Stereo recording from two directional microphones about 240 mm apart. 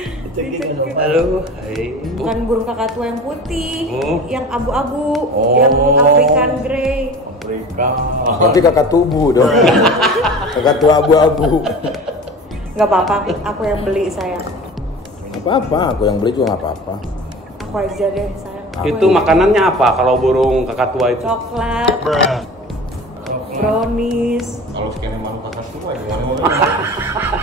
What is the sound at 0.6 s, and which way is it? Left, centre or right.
Speech, centre.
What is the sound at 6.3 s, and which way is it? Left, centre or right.
Speech, centre.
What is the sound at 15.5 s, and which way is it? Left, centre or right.
Speech, centre.